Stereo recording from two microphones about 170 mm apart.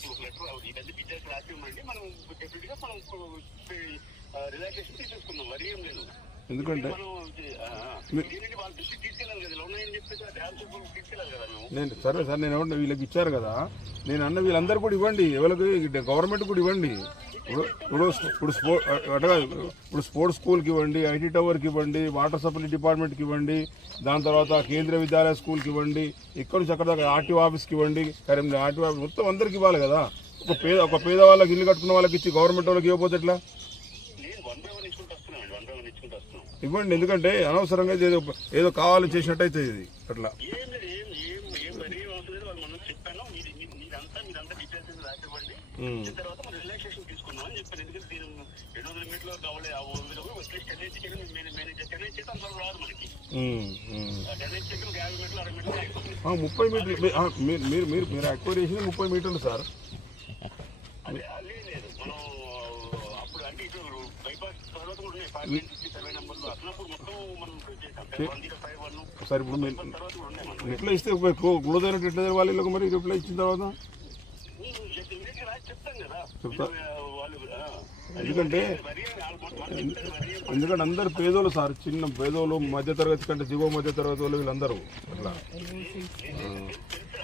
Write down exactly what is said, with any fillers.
ఇదంతా teacher class room అండి. మనం డెఫినెట్ గా మనం రిలాక్సేషన్ తీసేసుకున్నాం, వరి ఏం లేదు. ఎందుకంటే వాళ్ళ దృష్టికి తీసుకెళ్ళాలి కదా, ఉన్నాయని చెప్పేసి డ్యాన్స్ తీసుకెళ్ళాలి కదా మేము. నేను సరే సార్, నేను ఏమన్నా వీళ్ళకి ఇచ్చారు కదా, నేను అన్న వీళ్ళందరూ కూడా ఇవ్వండి, ఎవరికి గవర్నమెంట్ కూడా ఇవ్వండి. ఇప్పుడు ఇప్పుడు ఇప్పుడు స్పోర్ట్ అటగా ఇప్పుడు స్పోర్ట్స్ స్కూల్కి ఇవ్వండి, ఐటీ టవర్కి ఇవ్వండి, వాటర్ సప్లై డిపార్ట్మెంట్కి ఇవ్వండి, దాని తర్వాత కేంద్రీయ విద్యాలయ స్కూల్కి ఇవ్వండి, ఇక్కడ నుంచి అక్కడ దాకా ఆర్టీఓ ఆఫీస్కి ఇవ్వండి, కరీంనగర్ ఆర్టీఓ ఆఫీస్ మొత్తం అందరికి ఇవ్వాలి కదా. ఒక పేద ఒక పేద వాళ్ళకి ఇల్లు కట్టుకున్న వాళ్ళకి ఇచ్చి గవర్నమెంట్ వాళ్ళకి ఇవ్వకపోతే ఎట్లా? ఇవ్వండి, ఎందుకంటే అనవసరంగా ఏదో ఏదో కావాలని చేసినట్టు అవుతుంది ఇది అట్లా. ముప్పై మీటర్లు మీరు మీరు మీరు ఎక్కువ చేసింది ముప్పై మీటర్లు సార్. సార్ ఇప్పుడు మీరు ఎట్లా ఇస్తే క్లోజ్ అయినట్టు ఎట్లా వాళ్ళు మరి రిప్లై ఇచ్చిన తర్వాత చెప్తా. ఎందుకంటే ఎందుకంటే అందరు పేదోళ్ళు సార్, చిన్న పేదోళ్ళు, మధ్యతరగతి కంటే దిగువ మధ్య తరగతి వాళ్ళు వీళ్ళందరూ అట్లా.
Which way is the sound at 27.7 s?
25° left (ahead or behind).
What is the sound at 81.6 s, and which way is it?
Speech, 25° left (ahead or behind).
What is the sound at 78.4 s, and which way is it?
A man's voice, 15° left (ahead or behind).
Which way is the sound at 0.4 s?
70° left (ahead or behind).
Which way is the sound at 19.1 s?
30° left (ahead or behind).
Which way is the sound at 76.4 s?
15° left (ahead or behind).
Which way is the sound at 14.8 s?
25° left (ahead or behind).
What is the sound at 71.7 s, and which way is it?
Speech, 30° left (ahead or behind).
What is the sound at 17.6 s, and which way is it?
Speech, 55° left (ahead or behind).